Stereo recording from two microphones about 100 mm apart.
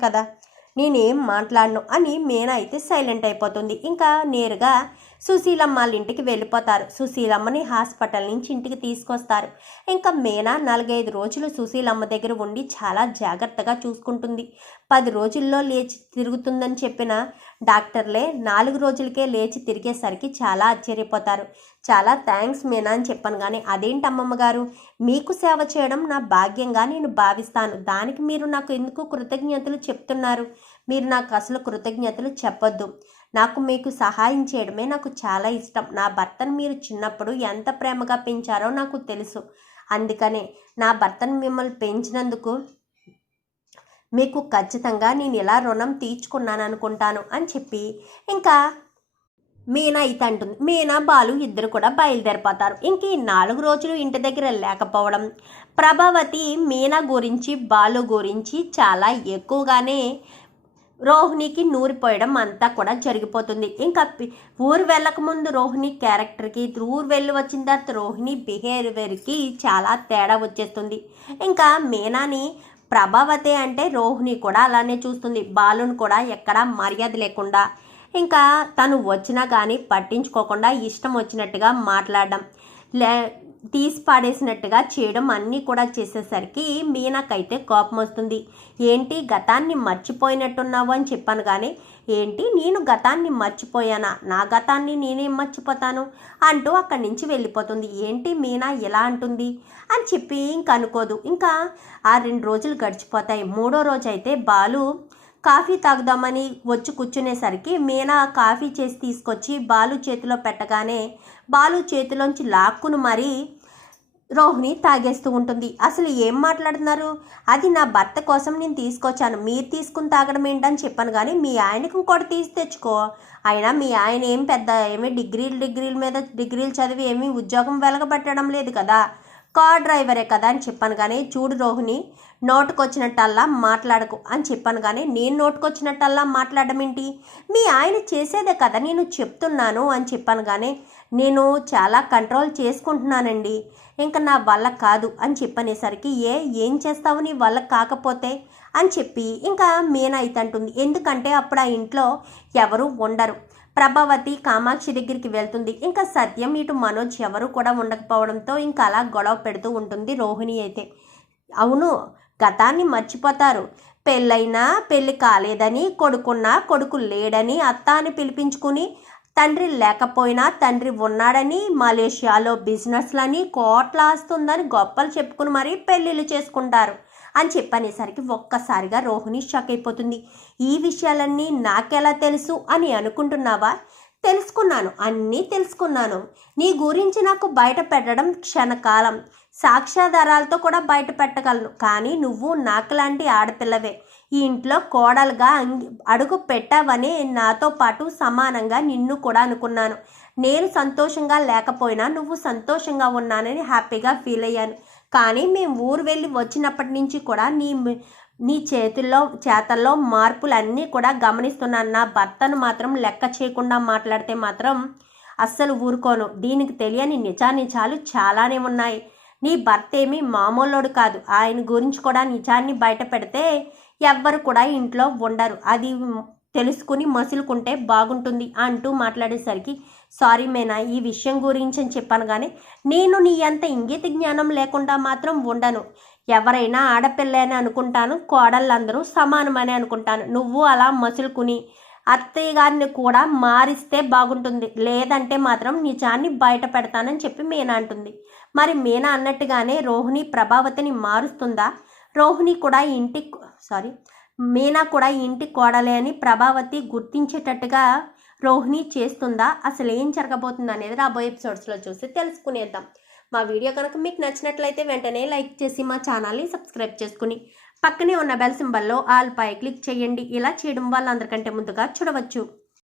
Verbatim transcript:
కదా, నేనేం మాట్లాడను అని మీనా అయితే సైలెంట్ అయిపోతుంది. ఇంకా నేరుగా సుశీలమ్మ వాళ్ళ ఇంటికి వెళ్ళిపోతారు. సుశీలమ్మని హాస్పిటల్ నుంచి ఇంటికి తీసుకొస్తారు. ఇంకా మీనా నాలుగైదు రోజులు సుశీలమ్మ దగ్గర ఉండి చాలా జాగ్రత్తగా చూసుకుంటుంది. పది రోజుల్లో లేచి తిరుగుతుందని చెప్పిన డాక్టర్లే నాలుగు రోజులకే లేచి తిరిగేసరికి చాలా ఆశ్చర్యపోతారు. చాలా థ్యాంక్స్ మీనా అని చెప్పాను, కానీ అదేంటి అమ్మమ్మ గారు, మీకు సేవ చేయడం నా భాగ్యంగా నేను భావిస్తాను, దానికి మీరు నాకు ఎందుకు కృతజ్ఞతలు చెప్తున్నారు? మీరు నాకు అసలు కృతజ్ఞతలు చెప్పొద్దు. నాకు మీకు సహాయం చేయడమే నాకు చాలా ఇష్టం. నా భర్తను మీరు చిన్నప్పుడు ఎంత ప్రేమగా పెంచారో నాకు తెలుసు. అందుకనే నా భర్తను మిమ్మల్ని పెంచినందుకు మీకు ఖచ్చితంగా నేను ఇలా రుణం తీర్చుకున్నాను అనుకుంటాను అని చెప్పి ఇంకా మీనా అయితే అంటుంది. మీనా బాలు ఇద్దరు కూడా బయలుదేరిపోతారు. ఇంక ఈ నాలుగు రోజులు ఇంటి దగ్గర లేకపోవడం ప్రభావతి మీనా గురించి బాలు గురించి చాలా ఎక్కువగానే రోహిణికి నూరిపోయడం అంతా కూడా జరిగిపోతుంది. ఇంకా ఊరు వెళ్ళకముందు రోహిణి క్యారెక్టర్కి, ఊరు వెళ్ళి వచ్చిన తర్వాత రోహిణి బిహేవియర్కి చాలా తేడా వచ్చేస్తుంది. ఇంకా మీనాని ప్రభావతి అంటే రోహిణి కూడా అలానే చూస్తుంది. బాలుని కూడా ఎక్కడా మర్యాద లేకుండా, ఇంకా తను వచ్చినా కానీ పట్టించుకోకుండా ఇష్టం వచ్చినట్టుగా మాట్లాడడం, లే తీసి పాడేసినట్టుగా చేయడం అన్నీ కూడా చేసేసరికి మీనాకైతే కోపం వస్తుంది. ఏంటి గతాన్ని మర్చిపోయినట్టున్నావు అని చెప్పాను, కానీ ఏంటి నేను గతాన్ని మర్చిపోయానా? నా గతాన్ని నేనేం మర్చిపోతాను అంటూ అక్కడి నుంచి వెళ్ళిపోతుంది. ఏంటి మీనా ఇలా అంటుంది అని చెప్పి ఇంక అనుకోదు. ఇంకా ఆ రెండు రోజులు గడిచిపోతాయి. మూడో రోజు అయితే బాలు కాఫీ తాగుదామని వచ్చి కూర్చునేసరికి మీనా కాఫీ చేసి తీసుకొచ్చి బాలు చేతిలో పెట్టగానే బాలు చేతిలోంచి లాక్కును మరీ రోహిణి తాగేస్తూ ఉంటుంది. అసలు ఏం మాట్లాడుతున్నారు? అది నా భర్త కోసం నేను తీసుకొచ్చాను, మీరు తీసుకుని తాగడం ఏంటని చెప్పాను, కానీ మీ ఆయనకు ఇంకోటి తీసి తెచ్చుకో. అయినా మీ ఆయన ఏం పెద్ద ఏమీ డిగ్రీలు డిగ్రీల మీద డిగ్రీలు చదివి ఏమీ ఉద్యోగం వెలగబెట్టడం లేదు కదా, కార్ డ్రైవరే కదా అని చెప్పాను, కానీ చూడు రోహిణి నోటుకొచ్చినట్టల్లా మాట్లాడకు అని చెప్పాను, కానీ నేను నోటుకొచ్చినట్టల్లా మాట్లాడడం ఏంటి? మీ ఆయన చేసేదే కదా నేను చెప్తున్నాను అని చెప్పాను, కానీ నేను చాలా కంట్రోల్ చేసుకుంటున్నానండి, ఇంకా నా వల్ల కాదు అని చెప్పనేసరికి ఏ ఏం చేస్తావు నీ వల్ల కాకపోతే అని చెప్పి ఇంకా మీనా అయితే అంటుంది. ఎందుకంటే అప్పుడు ఆ ఇంట్లో ఎవరు ఉండరు. ప్రభావతి కామాక్షి దగ్గరికి వెళ్తుంది. ఇంకా సత్యం ఇటు మనోజ్ ఎవరు కూడా ఉండకపోవడంతో ఇంకా అలా గొడవ పెడుతూ ఉంటుంది రోహిణి అయితే. అవును, గతాన్ని మర్చిపోతారు. పెళ్ళైనా పెళ్ళి కాలేదని, కొడుకున్నా కొడుకు లేడని, అత్త అని పిలిపించుకుని, తండ్రి లేకపోయినా తండ్రి ఉన్నాడని, మలేషియాలో బిజినెస్లని, కోట్ల ఆస్తుందని గొప్పలు చెప్పుకుని మరీ పెళ్ళిళ్ళు చేసుకుంటారు అని చెప్పనేసరికి ఒక్కసారిగా రోహిణి షాక్ అయిపోతుంది. ఈ విషయాలన్నీ నాకెలా తెలుసు అని అనుకుంటున్నావా? తెలుసుకున్నాను, అన్నీ తెలుసుకున్నాను. నీ గురించి నాకు బయట పెట్టడం క్షణకాలం, సాక్ష్యాధారాలతో కూడా బయట పెట్టగలను, కానీ నువ్వు నాకులాంటి ఆడపిల్లవే. ఈ ఇంట్లో కోడలుగా అడుగు పెట్టావని నాతో పాటు సమానంగా నిన్ను కూడా అనుకున్నాను. నేను సంతోషంగా లేకపోయినా నువ్వు సంతోషంగా ఉన్నానని హ్యాపీగా ఫీల్ అయ్యాను. కానీ మేము ఊరు వెళ్ళి వచ్చినప్పటి నుంచి కూడా నీ నీ చేతుల్లో చేతల్లో మార్పులన్నీ కూడా గమనిస్తున్నాను. నా భర్తను మాత్రం లెక్క చేయకుండా మాట్లాడితే మాత్రం అస్సలు ఊరుకోను. దీనికి తెలియని నిజానిజాలు చాలానే ఉన్నాయి. నీ భర్త ఏమీ మామూలోడు కాదు. ఆయన గురించి కూడా నిజాన్ని బయట పెడితే ఎవ్వరు కూడా ఇంట్లో ఉండరు. అది తెలుసుకుని మసులుకుంటే బాగుంటుంది అంటూ మాట్లాడేసరికి సారీ మేనా, ఈ విషయం గురించి అని చెప్పాను, కానీ నేను నీ అంత ఇంగిత జ్ఞానం లేకుండా మాత్రం ఉండను. ఎవరైనా ఆడపిల్లనే అనుకుంటాను, కోడళ్ళందరూ సమానమని అనుకుంటాను. నువ్వు అలా మసులుకుని అత్తయ్య గారిని కూడా మారిస్తే బాగుంటుంది, లేదంటే మాత్రం నిజాన్ని బయట పెడతానని చెప్పి మీనా అంటుంది. మరి మీనా అన్నట్టుగానే రోహిణి ప్రభావతిని మారుస్తుందా? రోహిణి కూడా ఇంటి సారీ మీనా కూడా ఇంటి కోడలే అని ప్రభావతి గుర్తించేటట్టుగా రోహిణి చేస్తుందా? అసలు ఏం జరగబోతుంది అనేది రాబోయే ఎపిసోడ్స్లో చూసి తెలుసుకునేద్దాం. మా వీడియో కనుక మీకు నచ్చినట్లయితే వెంటనే లైక్ చేసి మా ఛానల్ని సబ్స్క్రైబ్ చేసుకుని పక్కనే ఉన్న బెల్ సింబల్లో ఆల్ పై క్లిక్ చేయండి. ఇలా చేయడం వల్ల అందరికంటే ముందుగా చూడవచ్చు.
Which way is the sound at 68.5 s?
25° left (ahead or behind).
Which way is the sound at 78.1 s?
20° left (ahead or behind).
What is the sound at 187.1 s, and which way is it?
A woman's voice, 35° left (ahead or behind).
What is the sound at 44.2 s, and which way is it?
A woman's voice, 30° left (ahead or behind).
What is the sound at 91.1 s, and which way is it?
A woman's voice, 20° left (ahead or behind).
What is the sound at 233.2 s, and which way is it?
A woman's voice, 10° left (ahead or behind).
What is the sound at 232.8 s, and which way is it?
Speech, centre (ahead or behind).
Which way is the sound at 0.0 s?
35° left (ahead or behind).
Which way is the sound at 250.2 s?
20° left (ahead or behind).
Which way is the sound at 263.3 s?
40° left (ahead or behind).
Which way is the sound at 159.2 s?
25° left (ahead or behind).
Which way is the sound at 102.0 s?
30° left (ahead or behind).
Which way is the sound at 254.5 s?
25° left (ahead or behind).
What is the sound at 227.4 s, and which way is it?
A woman's voice, 10° left (ahead or behind).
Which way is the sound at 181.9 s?
30° left (ahead or behind).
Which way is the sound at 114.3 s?
35° left (ahead or behind).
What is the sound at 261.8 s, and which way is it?
A woman's voice, 15° left (ahead or behind).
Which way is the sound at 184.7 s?
40° left (ahead or behind).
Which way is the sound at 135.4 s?
25° left (ahead or behind).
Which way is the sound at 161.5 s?
35° left (ahead or behind).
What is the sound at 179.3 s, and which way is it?
A woman's voice, 20° left (ahead or behind).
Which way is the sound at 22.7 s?
30° left (ahead or behind).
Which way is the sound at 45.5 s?
30° left (ahead or behind).